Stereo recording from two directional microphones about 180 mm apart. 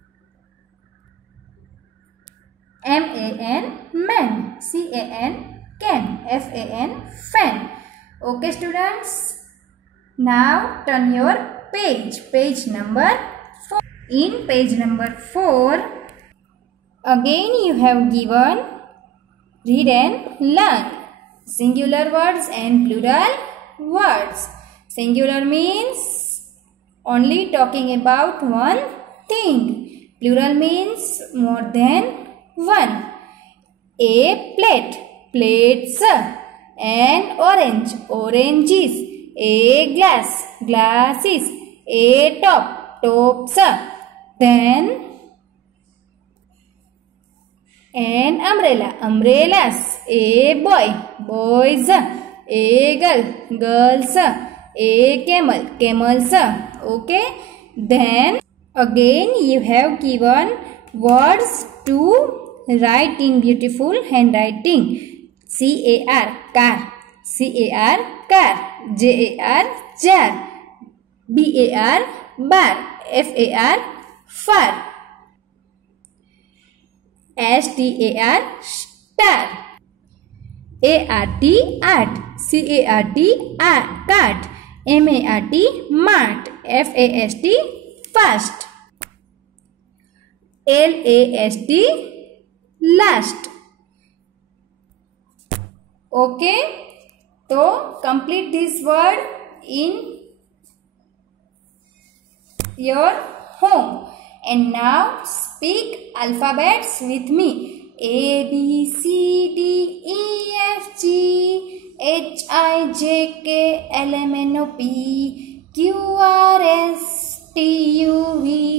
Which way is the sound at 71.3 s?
15° right (ahead or behind).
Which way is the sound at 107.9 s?
20° right (ahead or behind).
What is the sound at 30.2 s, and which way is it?
A woman's voice, 15° right (ahead or behind).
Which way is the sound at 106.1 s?
25° right (ahead or behind).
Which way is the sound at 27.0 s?
15° right (ahead or behind).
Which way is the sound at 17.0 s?
20° right (ahead or behind).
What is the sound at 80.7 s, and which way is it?
A woman's voice, 15° right (ahead or behind).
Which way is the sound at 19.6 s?
15° right (ahead or behind).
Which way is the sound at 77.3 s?
15° right (ahead or behind).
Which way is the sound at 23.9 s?
15° right (ahead or behind).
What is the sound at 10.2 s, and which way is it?
A woman's voice, 15° right (ahead or behind).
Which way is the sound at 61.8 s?
15° right (ahead or behind).